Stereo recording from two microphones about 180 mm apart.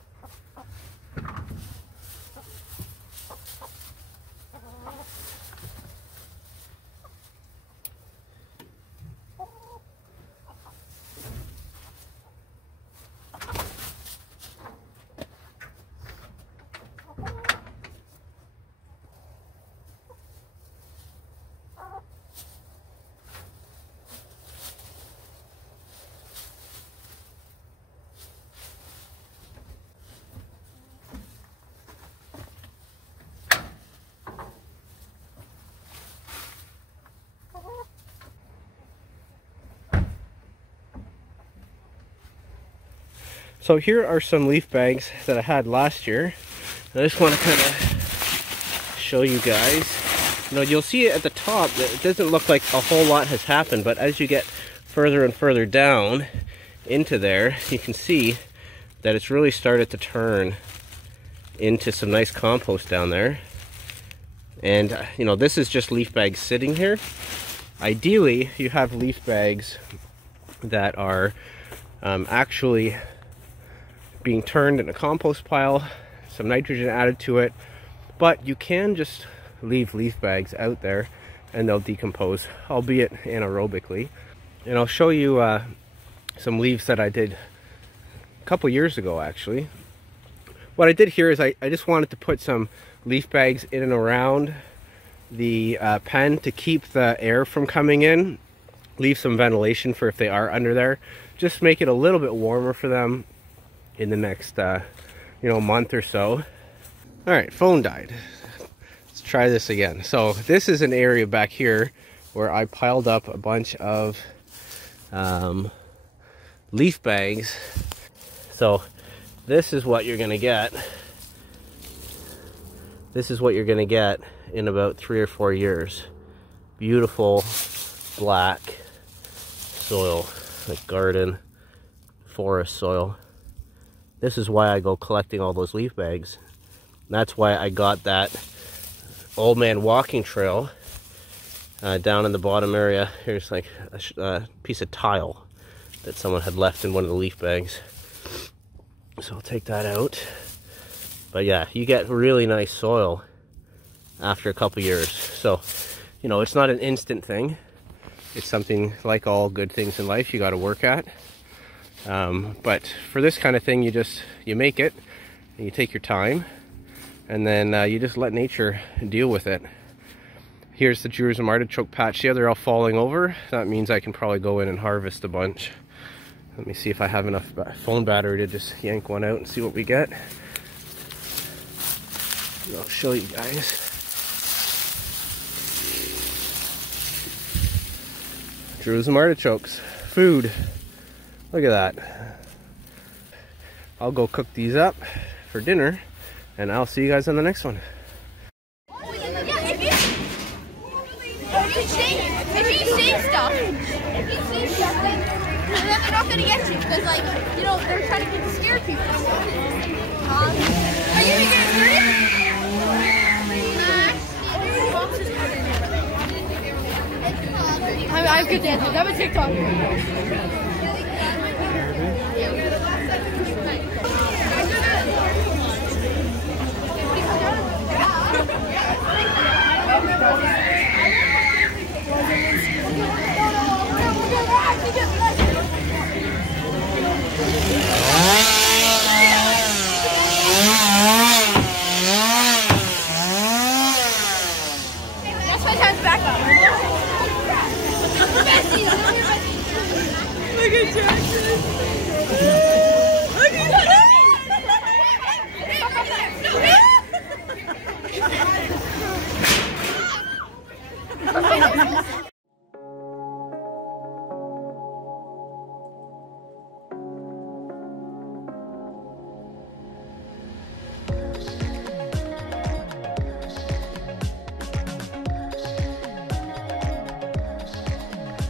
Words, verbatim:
So here are some leaf bags that I had last year. I just want to kind of show you guys. You know, you'll see at the top that it doesn't look like a whole lot has happened, but as you get further and further down into there, you can see that it's really started to turn into some nice compost down there. And uh, you know, this is just leaf bags sitting here. Ideally, you have leaf bags that are um, actually being turned in a compost pile, some nitrogen added to it, but you can just leave leaf bags out there and they'll decompose, albeit anaerobically. And I'll show you uh, some leaves that I did a couple years ago actually. What I did here is I, I just wanted to put some leaf bags in and around the uh, pen to keep the air from coming in, leave some ventilation for if they are under there, just make it a little bit warmer for them in the next uh, you know, month or so. All right, phone died. Let's try this again. So this is an area back here where I piled up a bunch of um, leaf bags. So this is what you're gonna get. This is what you're gonna get in about three or four years. Beautiful black soil, like garden, forest soil. This is why I go collecting all those leaf bags. That's why I got that old man walking trail uh, down in the bottom area. Here's like a uh, piece of tile that someone had left in one of the leaf bags. So I'll take that out. But yeah, you get really nice soil after a couple years. So, you know, it's not an instant thing. It's something, like all good things in life, you got to work at. Um, but for this kind of thing, you just, you make it, and you take your time, and then uh, you just let nature deal with it. Here's the Jerusalem artichoke patch here. They're all falling over. That means I can probably go in and harvest a bunch. Let me see if I have enough phone battery to just yank one out and see what we get. And I'll show you guys. Jerusalem artichokes, food. Look at that. I'll go cook these up for dinner, and I'll see you guys on the next one. If you see, if you see stuff, if you see stuff, then, then they're not gonna get you, because, like, you know, they're trying to get to scare people. Um, are you gonna get hurt? I have good dances. I'm a TikToker. That's my time's back up. Look at Jackson. Look at that.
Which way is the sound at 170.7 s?
5° right (ahead or behind).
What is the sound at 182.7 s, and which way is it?
Speech, 15° right (ahead or behind).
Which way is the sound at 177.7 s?
30° right (ahead or behind).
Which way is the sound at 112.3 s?
15° right (ahead or behind).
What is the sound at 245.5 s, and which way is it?
Hubbub, 20° left (ahead or behind).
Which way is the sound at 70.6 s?
5° right (ahead or behind).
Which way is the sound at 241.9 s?
5° left (ahead or behind).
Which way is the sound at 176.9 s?
15° right (ahead or behind).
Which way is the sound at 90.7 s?
Centre (ahead or behind).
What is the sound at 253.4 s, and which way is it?
Vehicle, 50° right (ahead or behind).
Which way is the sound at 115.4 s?
35° right (ahead or behind).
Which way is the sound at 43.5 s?
10° right (ahead or behind).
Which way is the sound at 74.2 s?
5° right (ahead or behind).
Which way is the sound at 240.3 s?
Centre (ahead or behind).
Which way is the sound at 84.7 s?
5° right (ahead or behind).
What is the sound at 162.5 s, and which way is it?
Speech, centre (ahead or behind).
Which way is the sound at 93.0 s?
5° right (ahead or behind).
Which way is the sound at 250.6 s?
65° right (ahead or behind).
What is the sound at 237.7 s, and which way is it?
Chainsaw, centre (ahead or behind).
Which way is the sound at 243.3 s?
15° left (ahead or behind).